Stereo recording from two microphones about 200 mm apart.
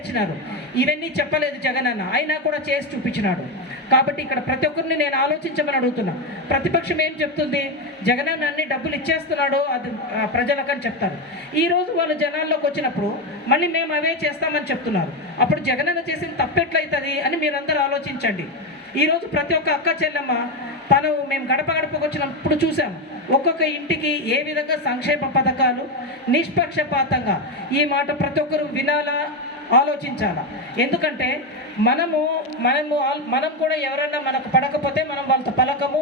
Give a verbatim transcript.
ఇచ్చినారు. ఇవన్నీ చెప్పలేదు జగన్ అన్న, అయినా కూడా చేసి చూపించినాడు. కాబట్టి ఇక్కడ ప్రతి ఒక్కరిని నేను ఆలోచించమని అడుగుతున్నా. ప్రతిపక్షం ఏం చెప్తుంది, జగన్ అన్న అన్ని డబ్బులు ఇచ్చేస్తున్నాడు అది ప్రజలకని చెప్తారు. ఈరోజు వాళ్ళు జనాల్లోకి వచ్చినప్పుడు మళ్ళీ మేము అవే చేస్తామని చెప్తున్నారు. అప్పుడు జగన్ అన్న చేసిన తప్పెట్లయితుంది అని మీరందరూ ఆలోచించండి. ఈరోజు ప్రతి ఒక్క అక్క చెల్లెమ్మ తను మేము గడప గడపకు వచ్చినప్పుడు చూసాం ఒక్కొక్క ఇంటికి ఏ విధంగా సంక్షేమ పథకాలు నిష్పక్షపాతంగా. ఈ మాట ప్రతి ఒక్కరు వినాలా, ఆలోచించాలా. ఎందుకంటే మనము మనము మనం కూడా ఎవరన్నా మనకు పడకపోతే మనం వాళ్ళతో పలకము.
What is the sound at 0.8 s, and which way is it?
A woman's voice, 55° left (ahead or behind).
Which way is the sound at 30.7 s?
55° left (ahead or behind).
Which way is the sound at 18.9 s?
55° left (ahead or behind).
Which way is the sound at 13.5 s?
55° left (ahead or behind).